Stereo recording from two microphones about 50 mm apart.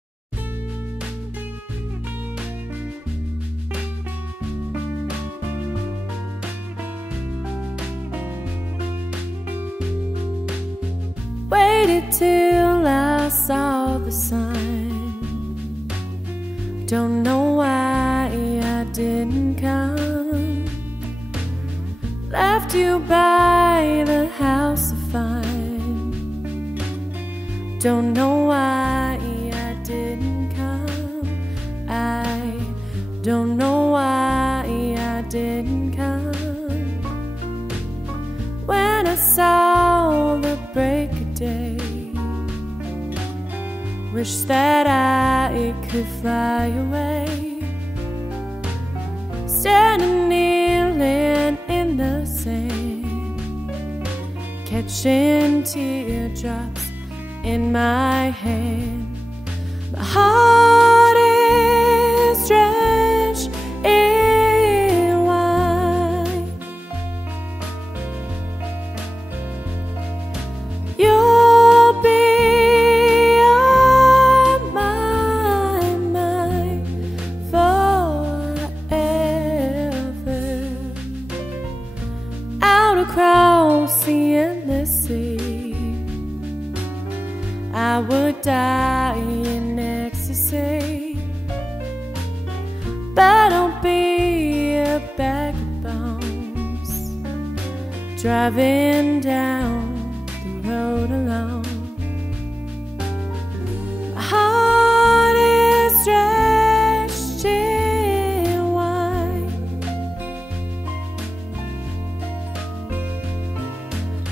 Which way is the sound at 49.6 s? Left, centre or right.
Centre.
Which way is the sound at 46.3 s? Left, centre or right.
Centre.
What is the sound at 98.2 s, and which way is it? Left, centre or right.
Music, centre.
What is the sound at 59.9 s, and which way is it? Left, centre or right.
Music, centre.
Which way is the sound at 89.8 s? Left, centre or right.
Right.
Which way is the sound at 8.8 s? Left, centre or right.
Right.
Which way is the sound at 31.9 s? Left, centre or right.
Centre.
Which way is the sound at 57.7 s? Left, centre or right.
Centre.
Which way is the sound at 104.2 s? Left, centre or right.
Centre.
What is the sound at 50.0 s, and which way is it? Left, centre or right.
Music, centre.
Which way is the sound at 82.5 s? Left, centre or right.
Centre.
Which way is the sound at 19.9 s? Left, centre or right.
Centre.